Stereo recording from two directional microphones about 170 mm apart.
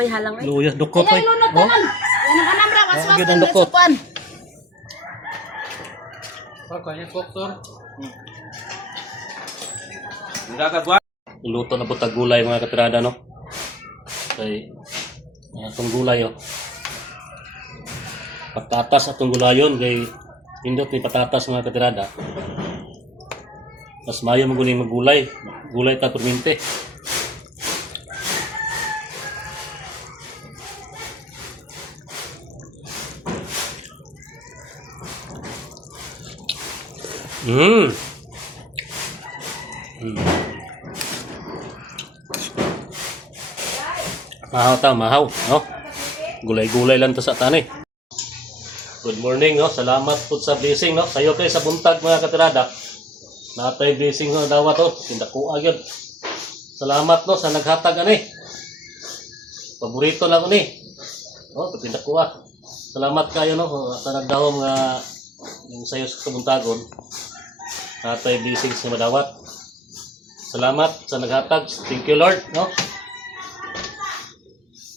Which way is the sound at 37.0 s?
30° right (ahead or behind).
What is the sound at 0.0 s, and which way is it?
Speech, 10° right (ahead or behind).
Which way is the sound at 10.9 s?
10° right (ahead or behind).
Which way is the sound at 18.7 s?
40° right (ahead or behind).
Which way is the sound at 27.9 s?
15° right (ahead or behind).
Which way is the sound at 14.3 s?
5° right (ahead or behind).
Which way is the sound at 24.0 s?
40° right (ahead or behind).